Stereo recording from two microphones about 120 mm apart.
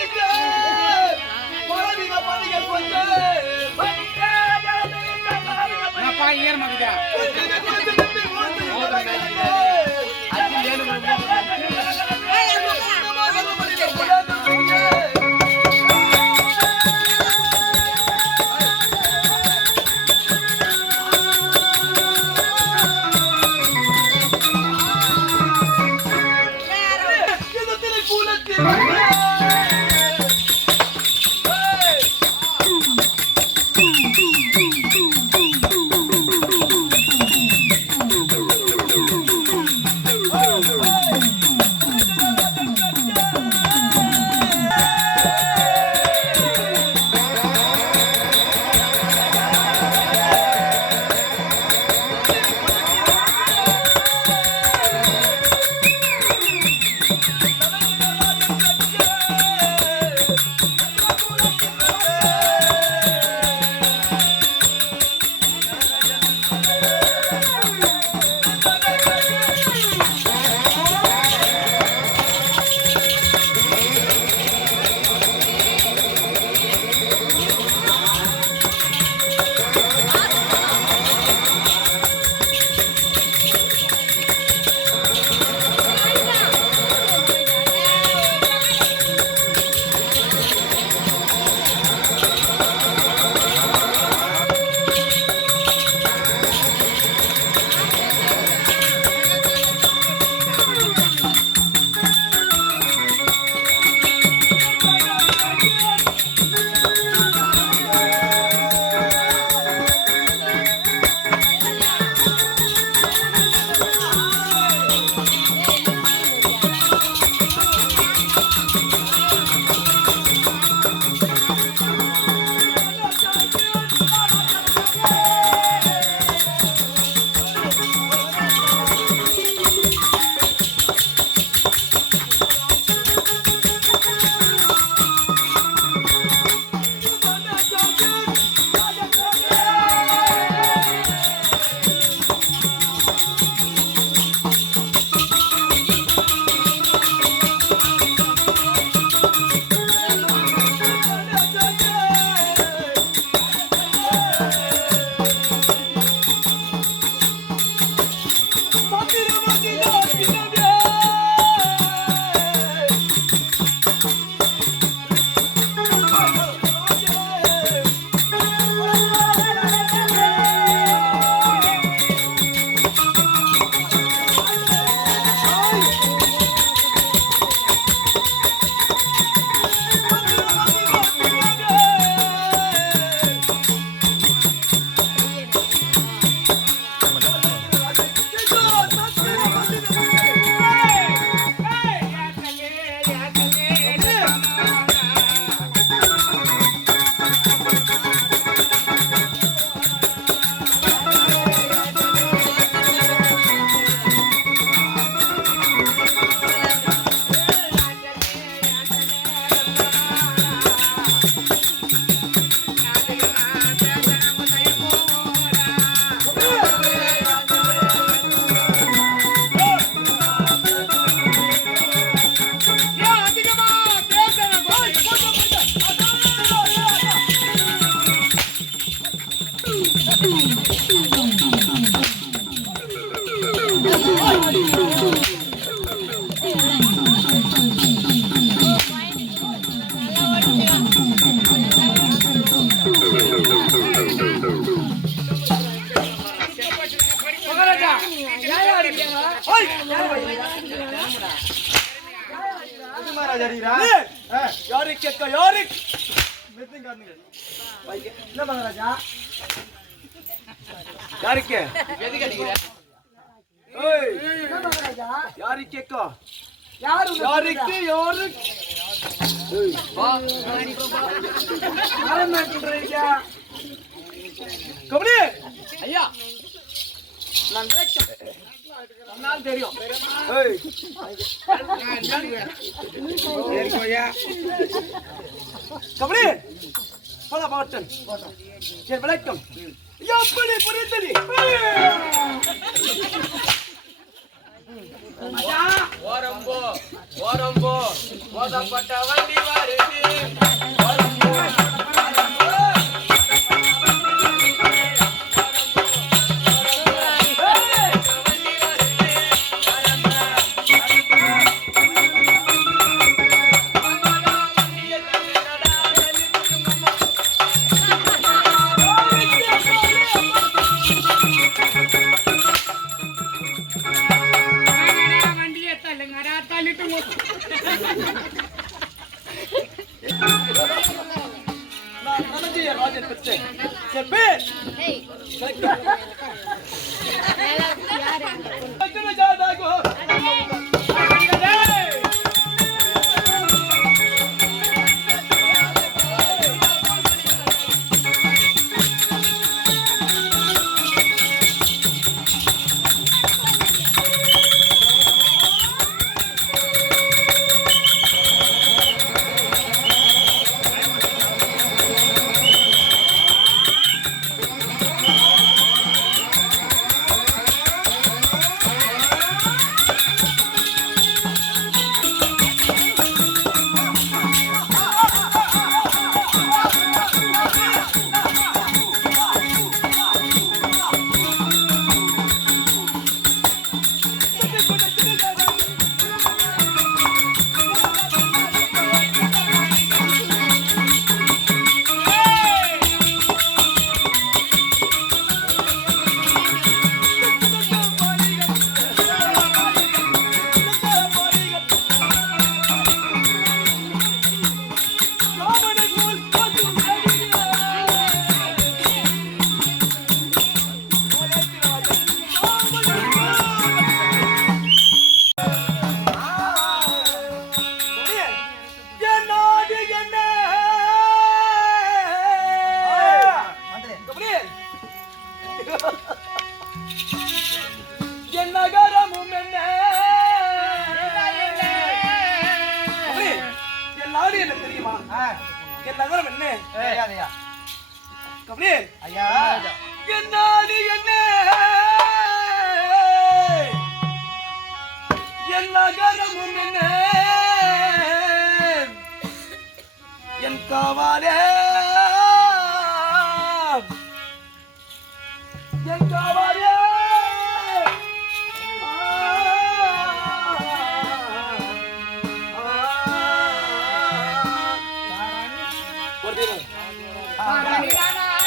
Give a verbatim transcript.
Iya, maksudnya. महाराज हरीरा यार एक का यार एक मीटिंग करने भाई ना महाराजा यार के ये दिखा दिख रहा ओए ना महाराजा यार एक का यार यार एक यार ओए वाह अरे मैं बोल रही क्या कबड्डी ஐயா நான் கேட்கிறேன் சொன்னால் தெரியும் ஏய் ஏறி போயா கபடி போடா பாட்டன் சரி வணக்கம் எப்படி புரியுது மஜா ஓரம்போ ஓரம்போ ஓதப்பட்ட வண்டி வாருது ஓரம்போ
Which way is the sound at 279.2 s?
5° left (ahead or behind).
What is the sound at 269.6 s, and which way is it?
Speech, 45° left (ahead or behind).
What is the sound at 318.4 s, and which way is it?
Music, 5° left (ahead or behind).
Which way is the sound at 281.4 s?
Centre (ahead or behind).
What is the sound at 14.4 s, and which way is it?
Music, 15° left (ahead or behind).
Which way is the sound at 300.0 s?
Centre (ahead or behind).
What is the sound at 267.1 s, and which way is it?
A man's voice, centre (ahead or behind).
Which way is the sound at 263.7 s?
15° left (ahead or behind).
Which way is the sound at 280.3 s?
30° left (ahead or behind).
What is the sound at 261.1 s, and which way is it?
Speech, 10° left (ahead or behind).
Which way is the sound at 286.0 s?
20° left (ahead or behind).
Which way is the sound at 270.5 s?
85° left.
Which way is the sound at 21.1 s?
10° left (ahead or behind).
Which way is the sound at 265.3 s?
Centre (ahead or behind).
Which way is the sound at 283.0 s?
15° right (ahead or behind).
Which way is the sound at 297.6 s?
Centre (ahead or behind).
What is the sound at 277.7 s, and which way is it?
Speech, 15° left (ahead or behind).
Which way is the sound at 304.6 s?
Centre (ahead or behind).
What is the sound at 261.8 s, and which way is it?
Speech, 85° left.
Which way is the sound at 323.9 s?
Centre (ahead or behind).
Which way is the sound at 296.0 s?
15° right (ahead or behind).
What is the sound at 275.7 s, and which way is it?
Speech, 90° left.